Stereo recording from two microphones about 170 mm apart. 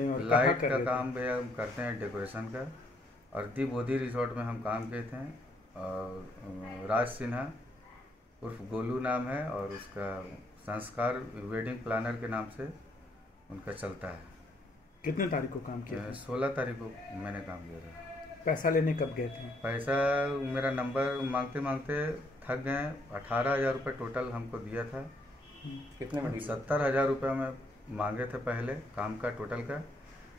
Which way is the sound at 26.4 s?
10° right (ahead or behind).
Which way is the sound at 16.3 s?
10° right (ahead or behind).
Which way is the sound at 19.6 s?
10° right (ahead or behind).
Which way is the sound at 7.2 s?
10° right (ahead or behind).